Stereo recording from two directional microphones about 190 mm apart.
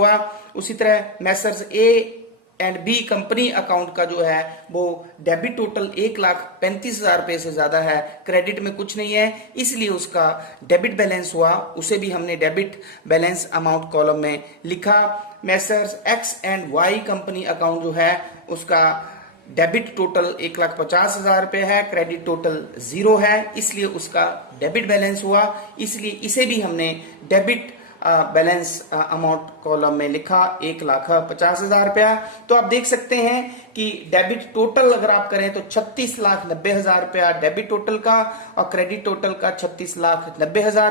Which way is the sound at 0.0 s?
50° left (ahead or behind).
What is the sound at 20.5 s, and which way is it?
Speech, 50° left (ahead or behind).